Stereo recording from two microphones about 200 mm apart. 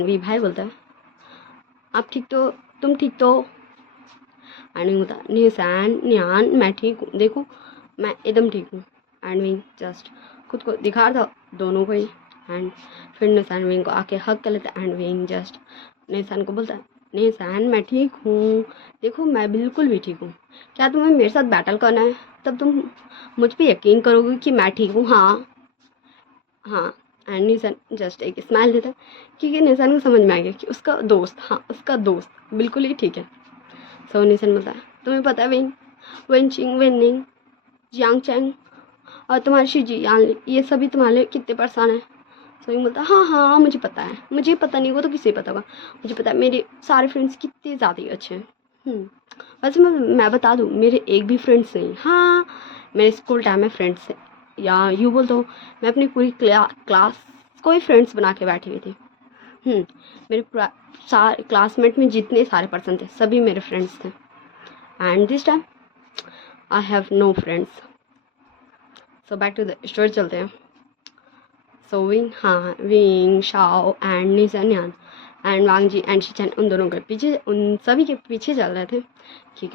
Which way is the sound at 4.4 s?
60° left (ahead or behind).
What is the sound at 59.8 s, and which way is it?
A woman's voice, 60° left (ahead or behind).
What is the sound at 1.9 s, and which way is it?
Speech, 55° left (ahead or behind).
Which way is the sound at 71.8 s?
60° left (ahead or behind).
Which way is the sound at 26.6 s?
60° left (ahead or behind).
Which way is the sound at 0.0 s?
55° left (ahead or behind).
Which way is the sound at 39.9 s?
60° left (ahead or behind).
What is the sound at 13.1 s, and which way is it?
Speech, 60° left (ahead or behind).